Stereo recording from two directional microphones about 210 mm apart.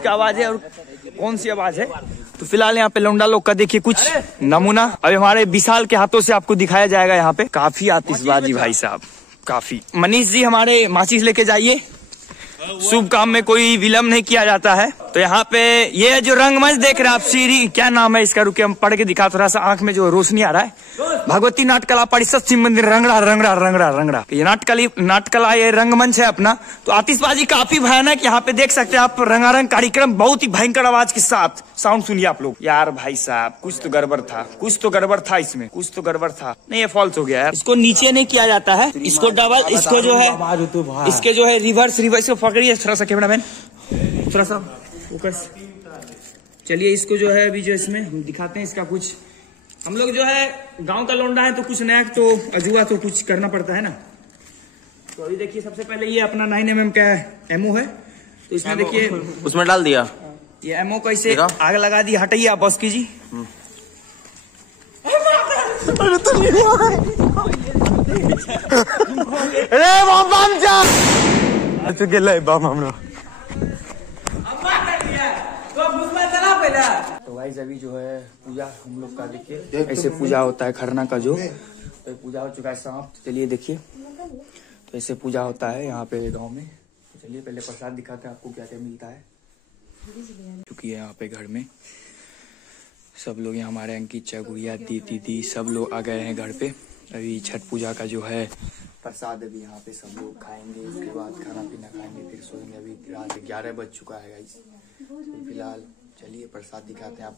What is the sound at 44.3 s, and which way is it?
A man's voice, 40° right (ahead or behind).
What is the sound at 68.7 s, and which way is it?
A man's voice, 10° right (ahead or behind).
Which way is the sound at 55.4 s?
20° right (ahead or behind).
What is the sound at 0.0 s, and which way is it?
A man's voice, centre (ahead or behind).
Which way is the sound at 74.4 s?
55° right (ahead or behind).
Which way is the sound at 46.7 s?
50° right (ahead or behind).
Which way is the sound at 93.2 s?
Centre (ahead or behind).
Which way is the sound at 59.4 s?
5° right (ahead or behind).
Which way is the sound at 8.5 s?
Centre (ahead or behind).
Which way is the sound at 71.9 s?
10° right (ahead or behind).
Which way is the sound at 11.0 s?
10° right (ahead or behind).